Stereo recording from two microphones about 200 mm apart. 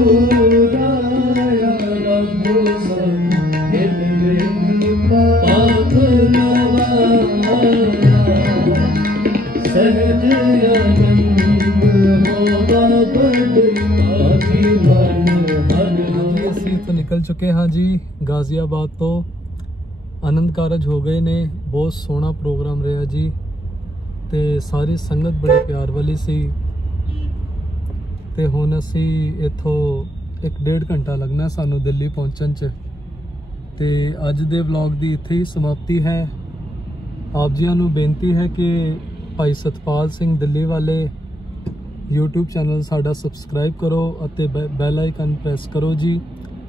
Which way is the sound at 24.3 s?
20° left (ahead or behind).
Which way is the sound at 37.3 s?
20° left (ahead or behind).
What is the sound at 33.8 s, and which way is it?
Speech, 20° left (ahead or behind).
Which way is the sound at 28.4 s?
20° left (ahead or behind).